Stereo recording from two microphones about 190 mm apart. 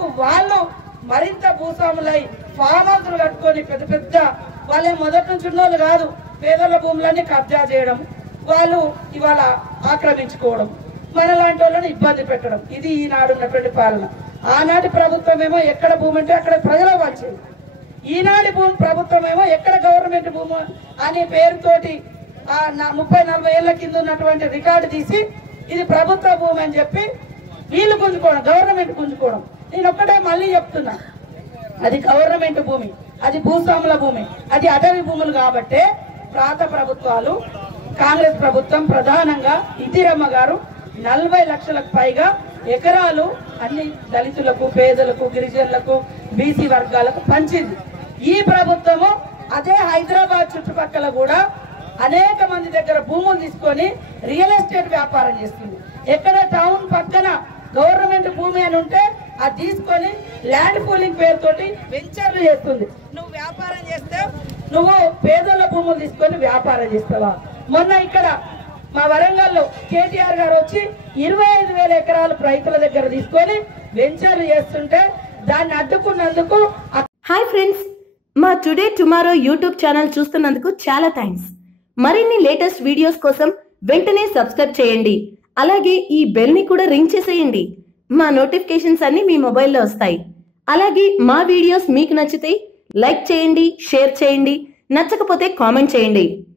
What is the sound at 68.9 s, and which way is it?
A woman's voice, 45° right (ahead or behind).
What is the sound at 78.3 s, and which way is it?
Speech, 5° left (ahead or behind).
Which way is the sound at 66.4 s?
45° right (ahead or behind).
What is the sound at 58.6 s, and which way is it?
Child singing, 45° right (ahead or behind).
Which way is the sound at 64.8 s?
45° right (ahead or behind).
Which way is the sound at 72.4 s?
50° right (ahead or behind).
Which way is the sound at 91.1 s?
5° left (ahead or behind).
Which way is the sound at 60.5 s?
50° right (ahead or behind).